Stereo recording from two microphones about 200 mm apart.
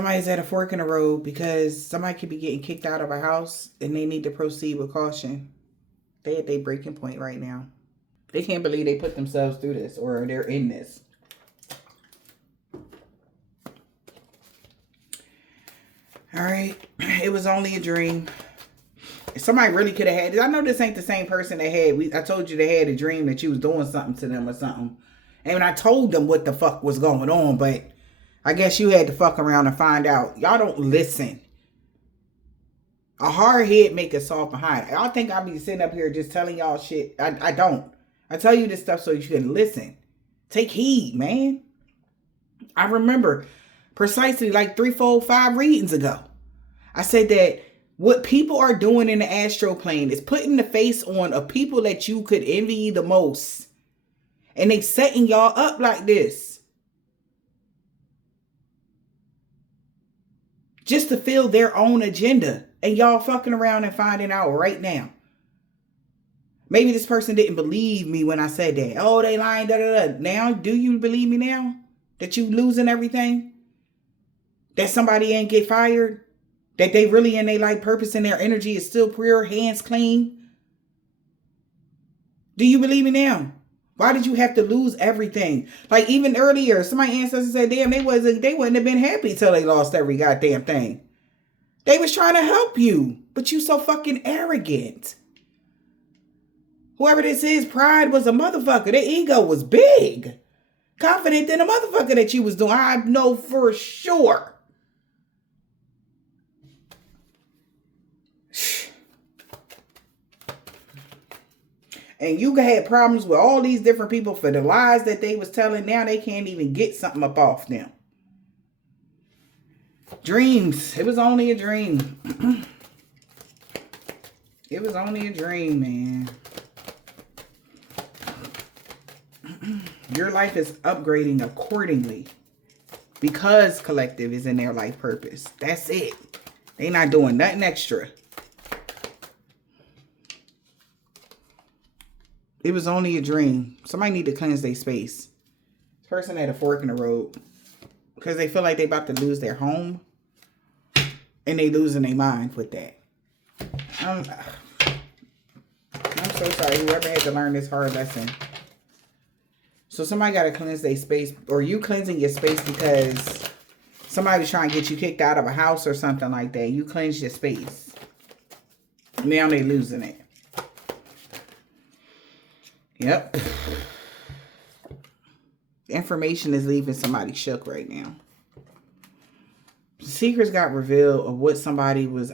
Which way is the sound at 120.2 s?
65° right (ahead or behind).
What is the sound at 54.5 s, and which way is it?
Speech, 40° right (ahead or behind).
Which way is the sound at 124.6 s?
65° right (ahead or behind).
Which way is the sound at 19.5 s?
55° right (ahead or behind).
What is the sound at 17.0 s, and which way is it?
Speech, 50° right (ahead or behind).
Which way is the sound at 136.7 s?
55° right (ahead or behind).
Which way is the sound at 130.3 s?
65° right (ahead or behind).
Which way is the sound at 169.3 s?
60° right (ahead or behind).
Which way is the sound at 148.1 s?
45° right (ahead or behind).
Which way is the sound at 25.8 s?
55° right (ahead or behind).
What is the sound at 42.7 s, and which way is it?
Speech, 40° right (ahead or behind).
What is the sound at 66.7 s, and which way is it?
Speech, 35° right (ahead or behind).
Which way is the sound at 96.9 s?
35° right (ahead or behind).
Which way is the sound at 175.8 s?
30° right (ahead or behind).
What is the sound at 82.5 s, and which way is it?
Speech, 35° right (ahead or behind).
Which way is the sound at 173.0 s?
60° right (ahead or behind).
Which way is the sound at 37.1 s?
40° right (ahead or behind).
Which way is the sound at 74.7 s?
35° right (ahead or behind).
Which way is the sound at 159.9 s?
30° right (ahead or behind).